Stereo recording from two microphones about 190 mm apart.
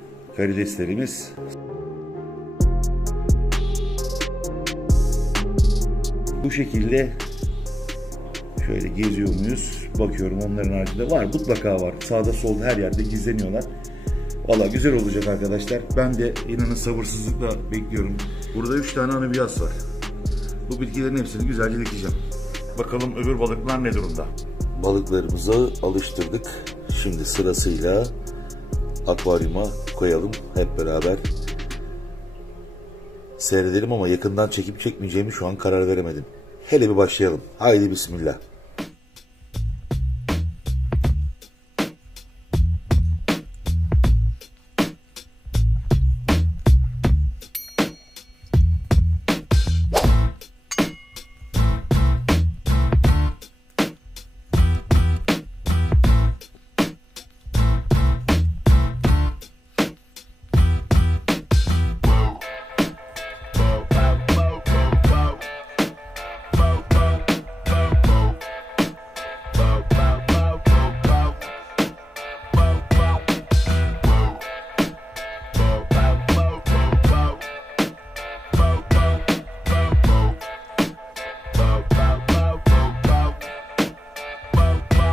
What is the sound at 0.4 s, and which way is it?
Speech, centre (ahead or behind).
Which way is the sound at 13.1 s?
20° right (ahead or behind).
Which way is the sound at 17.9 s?
Centre (ahead or behind).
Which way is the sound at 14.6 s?
15° right (ahead or behind).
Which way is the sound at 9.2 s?
Centre (ahead or behind).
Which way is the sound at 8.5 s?
Centre (ahead or behind).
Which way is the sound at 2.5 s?
Centre (ahead or behind).